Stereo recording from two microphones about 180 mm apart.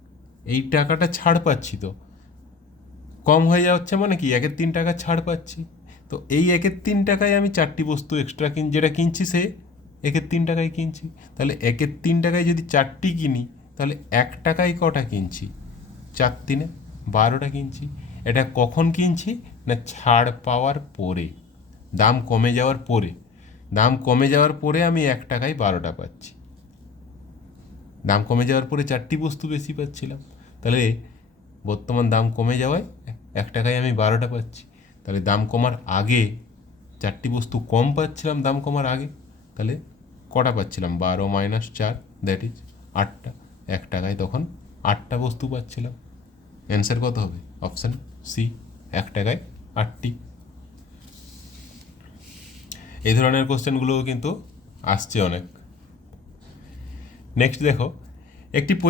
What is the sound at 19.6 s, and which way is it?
Speech, 40° left (ahead or behind).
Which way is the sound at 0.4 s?
50° left (ahead or behind).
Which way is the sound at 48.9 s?
40° left (ahead or behind).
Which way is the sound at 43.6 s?
50° left (ahead or behind).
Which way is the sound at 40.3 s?
50° left (ahead or behind).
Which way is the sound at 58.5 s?
50° left (ahead or behind).